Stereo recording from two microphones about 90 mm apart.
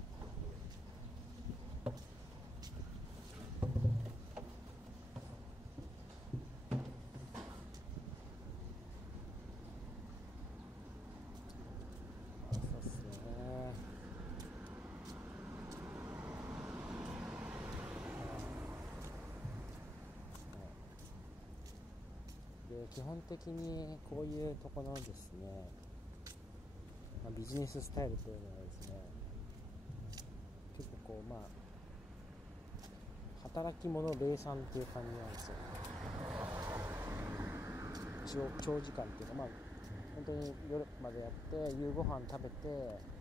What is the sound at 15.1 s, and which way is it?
Vehicle, 30° right (ahead or behind).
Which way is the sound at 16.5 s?
20° right (ahead or behind).